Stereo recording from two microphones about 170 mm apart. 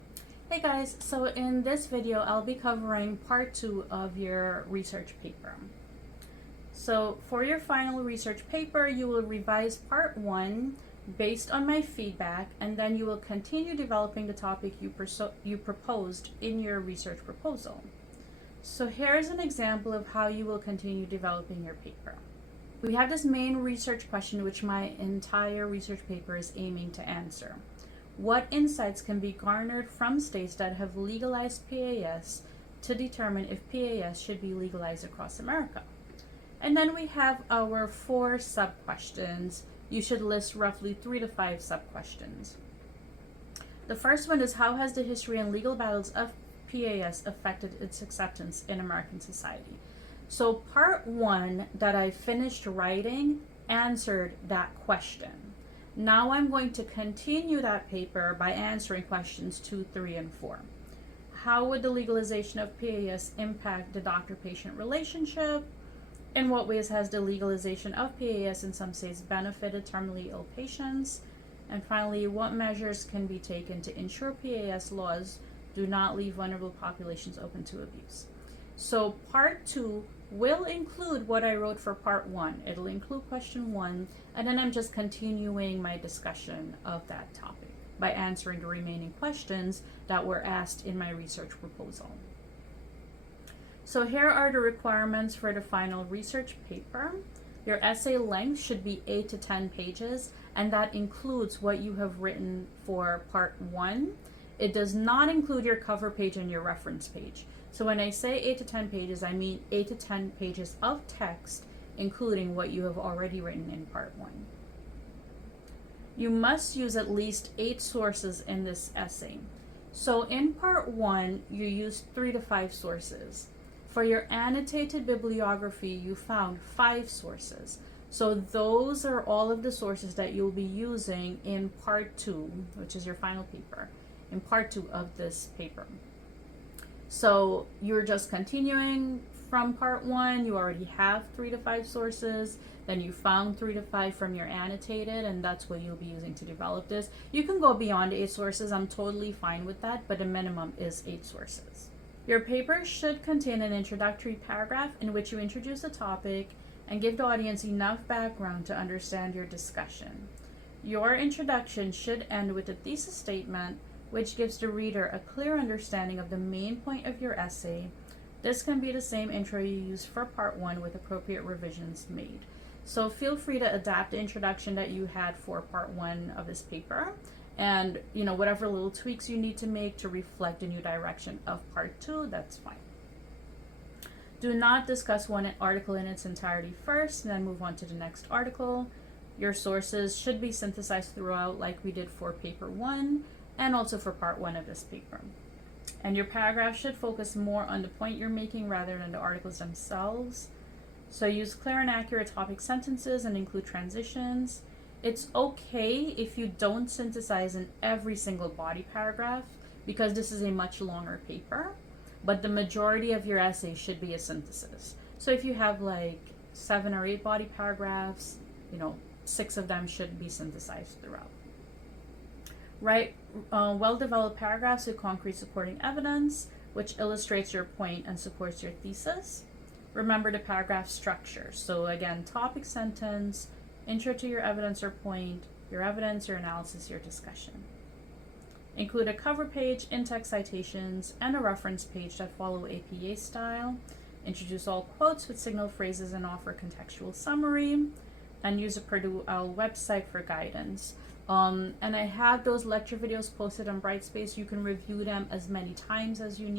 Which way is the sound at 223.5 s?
15° right (ahead or behind).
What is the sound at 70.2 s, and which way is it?
A woman's voice, 20° right (ahead or behind).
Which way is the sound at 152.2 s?
15° right (ahead or behind).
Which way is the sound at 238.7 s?
15° right (ahead or behind).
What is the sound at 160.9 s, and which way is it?
A woman's voice, 20° right (ahead or behind).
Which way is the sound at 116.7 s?
20° right (ahead or behind).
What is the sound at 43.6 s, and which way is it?
A woman's voice, 20° right (ahead or behind).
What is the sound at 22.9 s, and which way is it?
A woman's voice, 20° right (ahead or behind).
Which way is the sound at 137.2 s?
20° right (ahead or behind).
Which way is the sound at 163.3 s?
20° right (ahead or behind).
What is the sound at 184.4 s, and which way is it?
Speech, 15° right (ahead or behind).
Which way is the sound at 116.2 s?
15° right (ahead or behind).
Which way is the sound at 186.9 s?
20° right (ahead or behind).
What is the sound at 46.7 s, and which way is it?
A woman's voice, 20° right (ahead or behind).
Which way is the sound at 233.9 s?
20° right (ahead or behind).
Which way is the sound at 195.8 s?
15° right (ahead or behind).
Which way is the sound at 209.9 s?
20° right (ahead or behind).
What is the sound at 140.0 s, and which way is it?
A woman's voice, 20° right (ahead or behind).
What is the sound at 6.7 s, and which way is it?
A woman's voice, 15° right (ahead or behind).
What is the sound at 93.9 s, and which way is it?
A woman's voice, 20° right (ahead or behind).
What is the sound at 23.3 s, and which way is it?
A woman's voice, 20° right (ahead or behind).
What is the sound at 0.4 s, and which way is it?
A woman's voice, 20° right (ahead or behind).